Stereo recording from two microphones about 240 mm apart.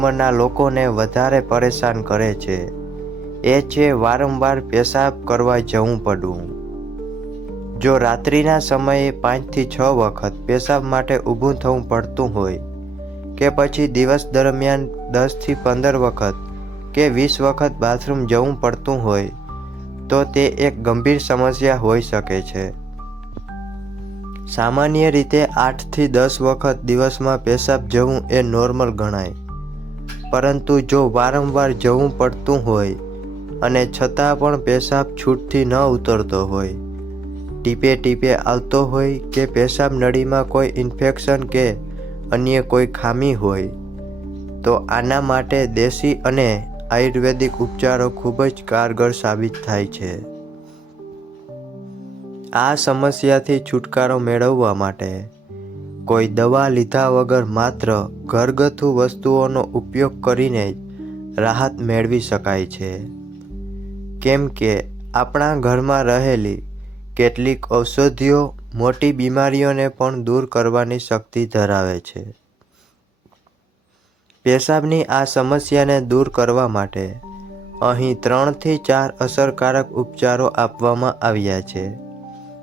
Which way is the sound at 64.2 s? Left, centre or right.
Centre.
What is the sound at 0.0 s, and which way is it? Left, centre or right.
Speech, centre.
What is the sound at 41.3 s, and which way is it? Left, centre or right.
Speech, centre.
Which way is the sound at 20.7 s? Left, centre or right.
Centre.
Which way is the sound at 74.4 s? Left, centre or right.
Centre.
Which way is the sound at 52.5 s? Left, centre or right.
Centre.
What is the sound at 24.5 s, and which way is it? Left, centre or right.
Speech, centre.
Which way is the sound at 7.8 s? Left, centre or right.
Centre.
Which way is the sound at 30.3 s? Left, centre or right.
Centre.